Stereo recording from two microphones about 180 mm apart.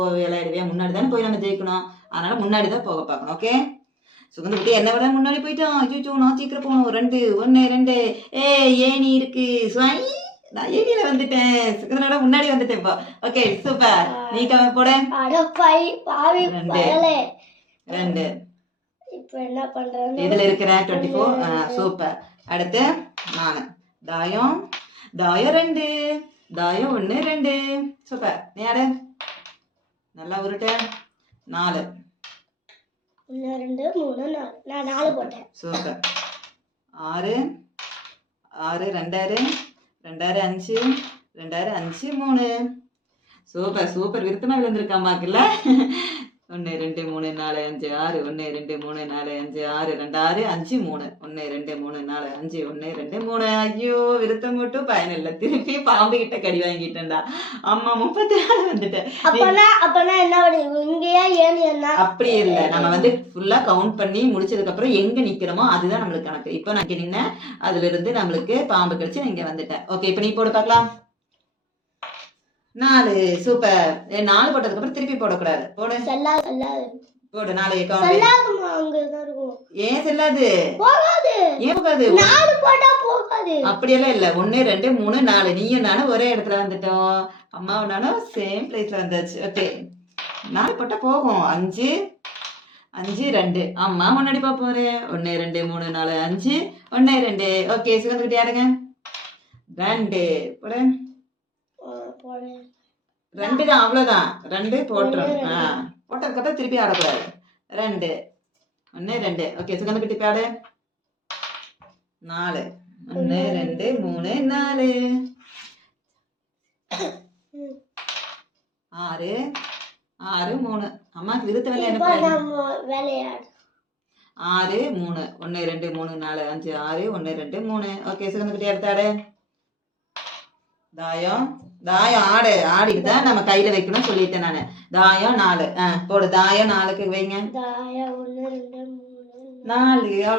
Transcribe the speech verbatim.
விளையாடுவேன், முன்னாடி தானே போய் நம்ம ஜெயிக்கணும், அதனால முன்னாடி தான் போக பார்க்கணும். ஓகே, சுகந்த குட்டி என்ன விட முன்னாடி போயிட்டான். ஐயோ நான் சீக்கிரம் போகணும். ரெண்டு ஒன்று ரெண்டு ஏ ஏணி இருக்கு. ஸ்வாய் நான் ஏணியில வந்துட்டேன். சுகந்தனோட முன்னாடி வந்துட்டேன் இப்போ. Okay super. நீ கம்மி போட. ரெண்டு ரெண்டு இப்போ என்ன பண்றேன், இதுல இருக்கிற டுவெண்ட்டி ஃபோர். சூப்பர். அடுத்து நானு தாயம் தாயம் ரெண்டு தாயம் ஒன்று ரெண்டு. சூப்பர். நீ ஆடு. நல்லா உருட்டு. நாலு ரெண்டு மூணு நாலு. நான் நாலு போட்டேன். சூப்பர். ஆறு ஆறு ரெண்டாறு ரெண்டாறு அஞ்சு ரெண்டாறு அஞ்சு மூணு. Super super. விருத்தமா விழுந்திருக்காமாக்குல்ல. ஒன்று ரெண்டு மூணு நாலு அஞ்சு ஆறு ஒன்று ரெண்டு மூணு நாலு அஞ்சு ஆறு ரெண்டாறு அஞ்சு மூணு ஒன்று ரெண்டு மூணு நாலு அஞ்சு ஒன்று ரெண்டு மூணு. ஐயோ விருத்தம் மட்டும் பயனில்லை. திருப்பி பாம்பு கிட்ட கடி வாங்கிட்டேன்டா. அம்மா முப்பத்தி நாலு வந்துட்டேன். அப்படி இல்லை, நம்ம வந்து ஃபுல்லா கவுண்ட் பண்ணி முடிச்சதுக்கு அப்புறம் எங்க நிக்கிறோமோ அதுதான் நம்மளுக்கு கணக்கு. இப்போ நான் நின்ன அதுல இருந்து நம்மளுக்கு பாம்பு கடிச்சு நான் இங்க வந்துட்டேன். ஓகே, இப்போ நீ போட பார்க்கலாம். நாலு. சூப்பர். நாலு போட்டதுக்கு அப்புறம் திருப்பி போடக்கூடாது. போடு போடு. நாலு ஏன் செல்லாது? ஏன் போகாது? அப்படியெல்லாம் இல்ல. ஒன்னு ரெண்டு மூணு நாலு. நீயும் நானும் ஒரே இடத்துல வந்துட்டோம். அம்மாவும் நானும் சேம் பிளேஸ்ல வந்தாச்சு. ஓகே, நாலு போட்டா போகும். அஞ்சு அஞ்சு ரெண்டு. அம்மா முன்னாடி பா போறேன். ஒன்னு ரெண்டு மூணு நாலு அஞ்சு ஒன்னு ரெண்டு. ஓகே, சுகந்துக்கிட்டே யாருங்க? ரெண்டு போட. ரெண்டு தான், அவ்வளவுதான். ரெண்டு போட்டுரும். ஆஹ் போட்டதுக்கப்புறம் திருப்பி ஆடக்கூடாது. ரெண்டு ஒன்னு ரெண்டு. ஓகே, சுகந்த கிட்ட ஆடு. நாலு ஒன்னு ரெண்டு மூணு நாலு. ஆறு ஆறு மூணு. அம்மாக்கு விருத்த வேலை என்ன? ஆறு மூணு ஒன்னு ரெண்டு மூணு நாலு அஞ்சு ஆறு ஒன்னு ரெண்டு மூணு. ஓகே, சுகந்த கிட்ட எடுத்தாடு. தாயம் தாயம் ஆடு. ஆடிட்டு தான் நம்ம கையில வைக்கணும் சொல்லிட்டேன் நானு. தாயம் நாலு. ஆஹ் போடு. தாயம் நாலுக்கு வைங்க. நாலு.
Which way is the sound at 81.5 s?
30° right (ahead or behind).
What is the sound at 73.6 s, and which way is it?
Speech, 30° right (ahead or behind).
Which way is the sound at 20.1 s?
30° right (ahead or behind).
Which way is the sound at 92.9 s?
35° right (ahead or behind).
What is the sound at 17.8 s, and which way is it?
Speech, 30° right (ahead or behind).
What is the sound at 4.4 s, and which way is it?
Speech, 30° right (ahead or behind).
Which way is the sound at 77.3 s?
30° right (ahead or behind).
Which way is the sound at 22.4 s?
30° right (ahead or behind).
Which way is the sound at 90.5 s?
35° right (ahead or behind).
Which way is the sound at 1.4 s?
35° right (ahead or behind).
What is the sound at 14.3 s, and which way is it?
Speech, 35° right (ahead or behind).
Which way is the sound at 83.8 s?
30° right (ahead or behind).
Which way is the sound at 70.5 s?
35° right (ahead or behind).